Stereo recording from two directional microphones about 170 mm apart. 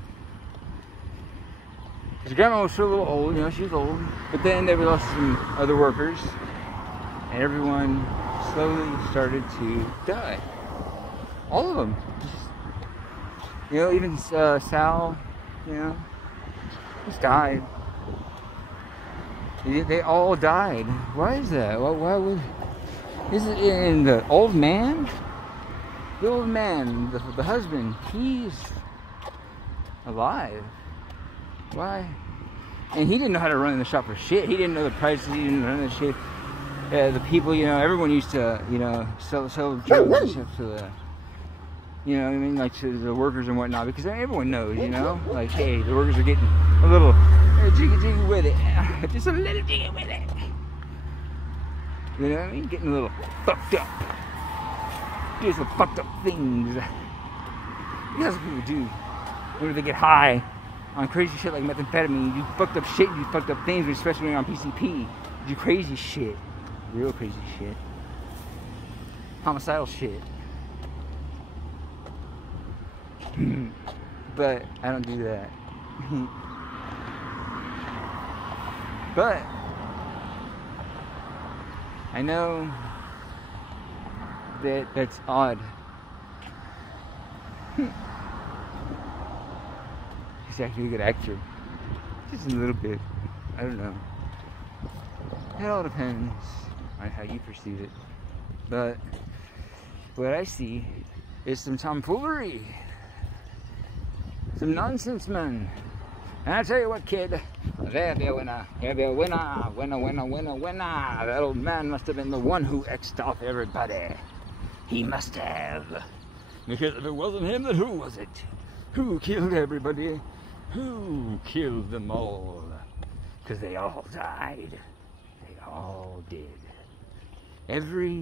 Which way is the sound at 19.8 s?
15° right (ahead or behind).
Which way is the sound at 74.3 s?
20° right (ahead or behind).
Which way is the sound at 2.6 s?
10° right (ahead or behind).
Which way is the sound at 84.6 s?
15° right (ahead or behind).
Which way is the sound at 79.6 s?
30° right (ahead or behind).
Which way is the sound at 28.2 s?
5° right (ahead or behind).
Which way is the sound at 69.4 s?
15° right (ahead or behind).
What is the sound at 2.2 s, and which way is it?
Speech, centre (ahead or behind).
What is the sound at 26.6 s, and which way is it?
Speech, 20° right (ahead or behind).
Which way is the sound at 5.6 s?
15° left (ahead or behind).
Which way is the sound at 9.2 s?
10° left (ahead or behind).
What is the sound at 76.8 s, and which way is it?
Vehicle, 5° left (ahead or behind).